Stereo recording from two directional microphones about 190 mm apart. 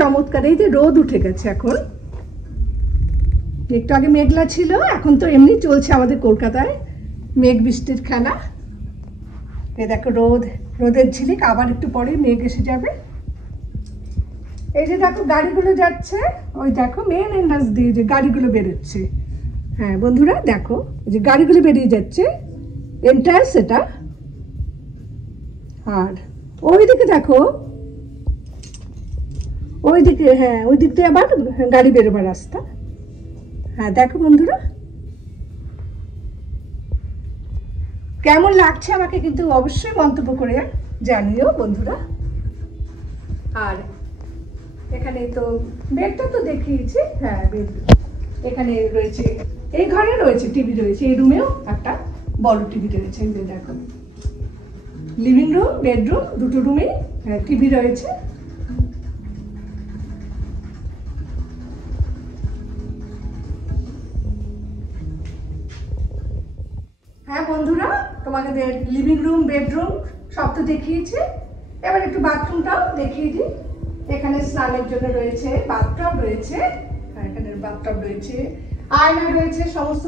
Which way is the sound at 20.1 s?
50° right (ahead or behind).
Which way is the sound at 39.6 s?
55° right (ahead or behind).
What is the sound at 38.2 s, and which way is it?
A woman's voice, 40° right (ahead or behind).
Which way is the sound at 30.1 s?
20° right (ahead or behind).